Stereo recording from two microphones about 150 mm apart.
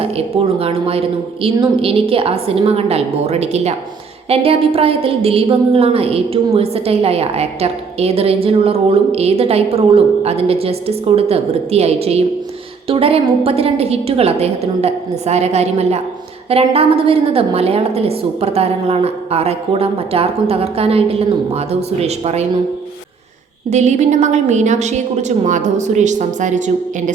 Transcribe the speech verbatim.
എപ്പോഴും കാണുമായിരുന്നു. ഇന്നും എനിക്ക് ആ സിനിമ കണ്ടാൽ ബോറടിക്കില്ല. എൻ്റെ അഭിപ്രായത്തിൽ ദിലീപ് അങ്കിളാണ് ഏറ്റവും വേഴ്സറ്റൈലായ ആക്ടർ. ഏത് റേഞ്ചിലുള്ള റോളും ഏത് ടൈപ്പ് റോളും അതിൻ്റെ ജസ്റ്റിസ് കൊടുത്ത് വൃത്തിയായി ചെയ്യും. തുടരെ മുപ്പത്തിരണ്ട് ഹിറ്റുകൾ അദ്ദേഹത്തിനുണ്ട്. നിസ്സാര കാര്യമല്ല. രണ്ടാമത് വരുന്നത് മലയാളത്തിലെ സൂപ്പർ താരങ്ങളാണ്. ആ റെക്കോർഡ് മറ്റാർക്കും തകർക്കാനായിട്ടില്ലെന്നും മാധവ് സുരേഷ് പറയുന്നു. ദിലീപിൻ്റെ മകൾ മീനാക്ഷിയെക്കുറിച്ചും മാധവ് സുരേഷ് സംസാരിച്ചു. എൻ്റെ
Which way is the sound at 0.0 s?
40° right (ahead or behind).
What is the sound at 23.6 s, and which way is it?
A woman's voice, 50° right (ahead or behind).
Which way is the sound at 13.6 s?
40° right (ahead or behind).